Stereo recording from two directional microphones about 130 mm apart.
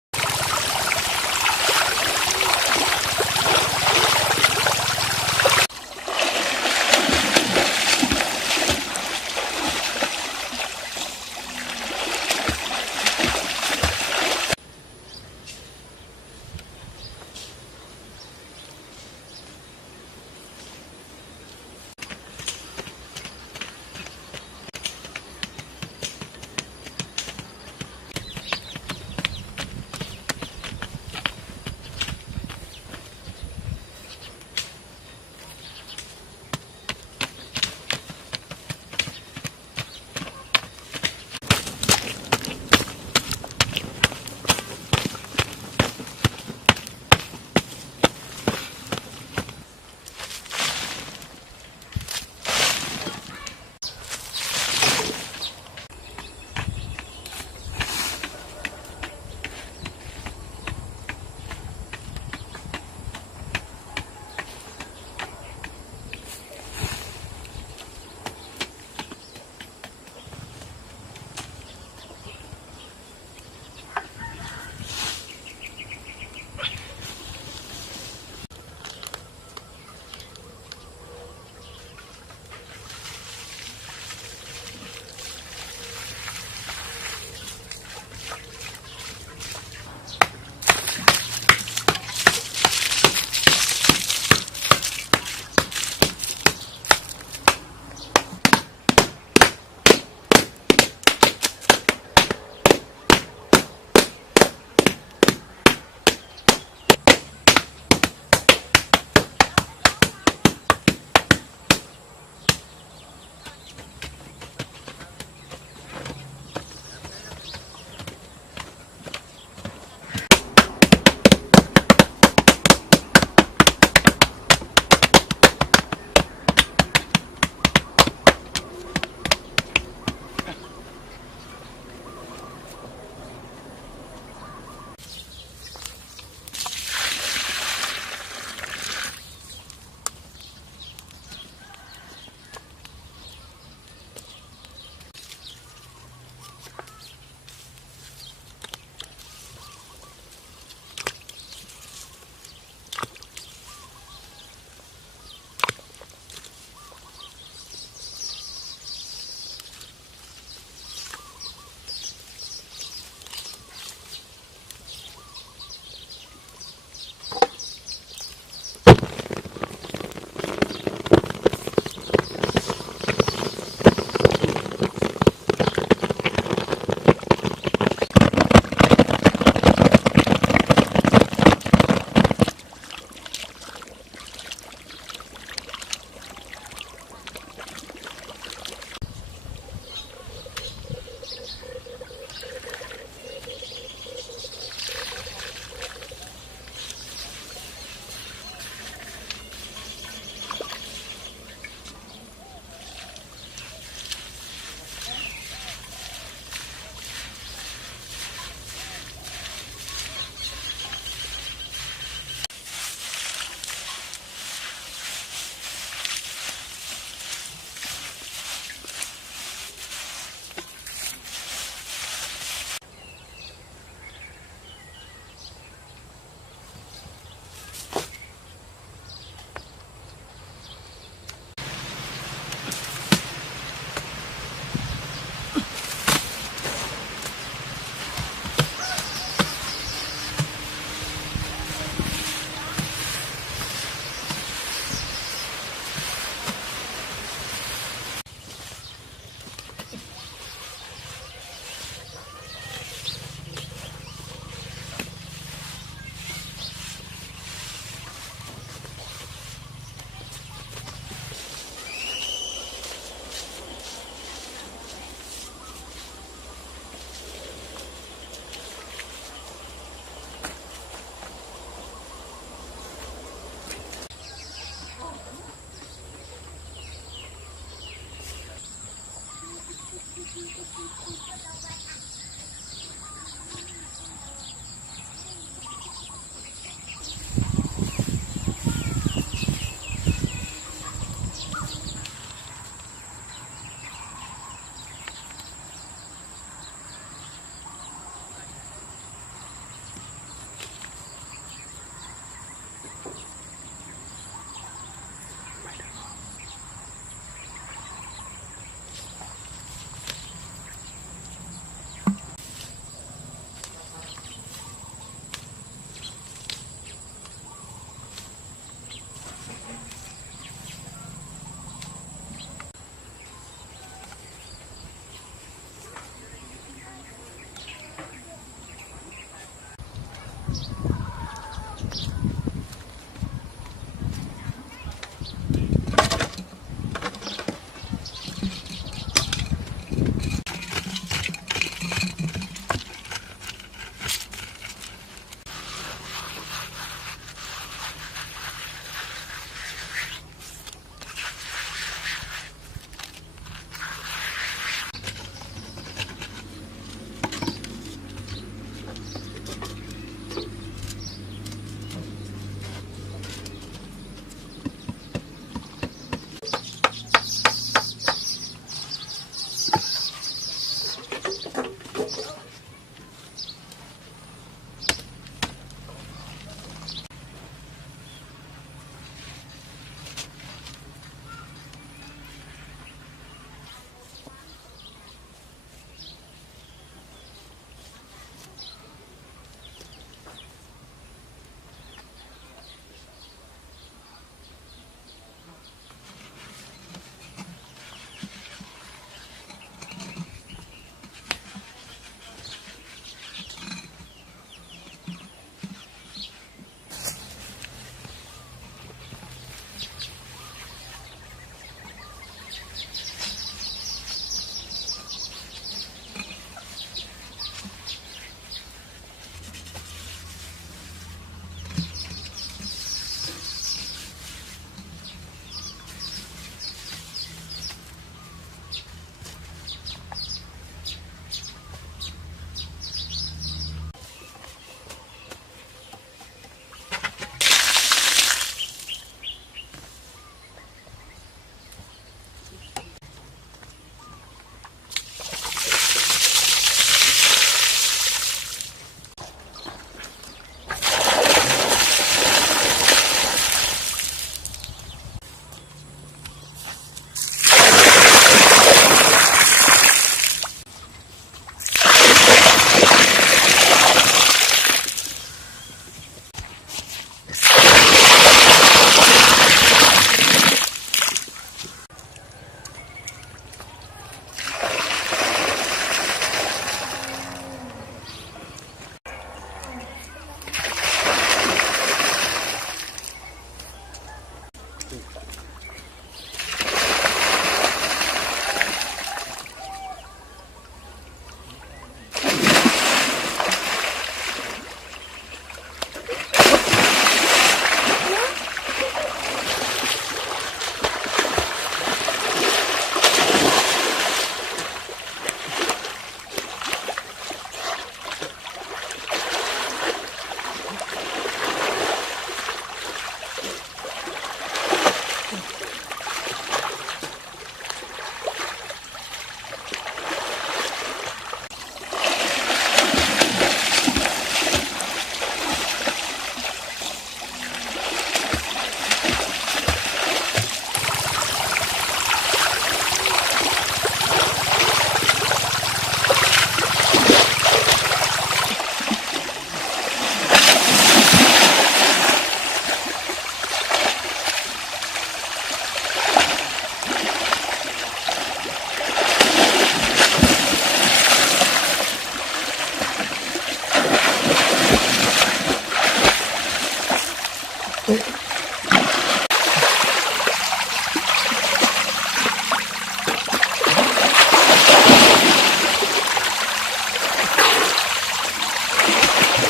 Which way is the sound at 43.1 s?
Centre (ahead or behind).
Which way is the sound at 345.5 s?
5° left (ahead or behind).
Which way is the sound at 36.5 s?
5° right (ahead or behind).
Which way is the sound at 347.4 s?
10° left (ahead or behind).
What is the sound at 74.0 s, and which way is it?
Chicken, centre (ahead or behind).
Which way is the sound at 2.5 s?
10° left (ahead or behind).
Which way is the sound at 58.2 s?
Centre (ahead or behind).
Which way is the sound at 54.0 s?
Centre (ahead or behind).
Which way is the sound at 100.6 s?
5° right (ahead or behind).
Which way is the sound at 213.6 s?
Centre (ahead or behind).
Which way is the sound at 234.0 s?
5° left (ahead or behind).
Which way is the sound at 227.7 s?
Centre (ahead or behind).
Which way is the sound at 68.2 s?
Centre (ahead or behind).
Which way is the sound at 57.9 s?
25° left (ahead or behind).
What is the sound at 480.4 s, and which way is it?
Splash, 10° right (ahead or behind).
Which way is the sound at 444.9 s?
10° right (ahead or behind).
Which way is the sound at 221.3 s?
Centre (ahead or behind).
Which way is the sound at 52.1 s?
Centre (ahead or behind).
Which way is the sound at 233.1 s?
5° right (ahead or behind).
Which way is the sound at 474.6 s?
5° right (ahead or behind).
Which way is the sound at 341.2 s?
Centre (ahead or behind).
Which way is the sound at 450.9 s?
5° right (ahead or behind).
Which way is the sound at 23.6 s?
Centre (ahead or behind).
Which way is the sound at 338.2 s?
Centre (ahead or behind).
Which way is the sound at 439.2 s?
10° left (ahead or behind).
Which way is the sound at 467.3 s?
15° left (ahead or behind).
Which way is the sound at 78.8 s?
40° right (ahead or behind).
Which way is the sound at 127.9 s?
5° right (ahead or behind).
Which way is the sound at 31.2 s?
10° left (ahead or behind).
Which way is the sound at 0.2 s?
Centre (ahead or behind).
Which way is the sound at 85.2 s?
5° right (ahead or behind).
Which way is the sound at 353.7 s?
10° left (ahead or behind).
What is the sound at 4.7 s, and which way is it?
Trickle, centre (ahead or behind).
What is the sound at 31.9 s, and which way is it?
Clip-clop, 20° left (ahead or behind).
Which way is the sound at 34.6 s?
20° left (ahead or behind).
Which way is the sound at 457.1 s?
15° right (ahead or behind).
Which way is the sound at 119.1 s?
Centre (ahead or behind).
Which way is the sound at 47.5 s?
10° right (ahead or behind).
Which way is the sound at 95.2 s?
Centre (ahead or behind).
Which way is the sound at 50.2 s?
Centre (ahead or behind).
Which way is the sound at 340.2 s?
Centre (ahead or behind).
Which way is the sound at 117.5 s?
Centre (ahead or behind).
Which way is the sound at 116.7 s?
15° left (ahead or behind).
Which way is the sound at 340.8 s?
Centre (ahead or behind).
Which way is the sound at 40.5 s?
10° right (ahead or behind).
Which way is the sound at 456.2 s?
30° right (ahead or behind).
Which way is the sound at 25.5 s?
Centre (ahead or behind).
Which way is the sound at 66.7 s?
20° left (ahead or behind).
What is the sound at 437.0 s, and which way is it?
Crushing, centre (ahead or behind).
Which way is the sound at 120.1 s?
Centre (ahead or behind).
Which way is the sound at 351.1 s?
Centre (ahead or behind).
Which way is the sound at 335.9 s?
5° right (ahead or behind).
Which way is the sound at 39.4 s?
10° right (ahead or behind).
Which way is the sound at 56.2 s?
Centre (ahead or behind).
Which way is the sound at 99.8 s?
5° right (ahead or behind).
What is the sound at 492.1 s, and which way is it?
Splash, 5° right (ahead or behind).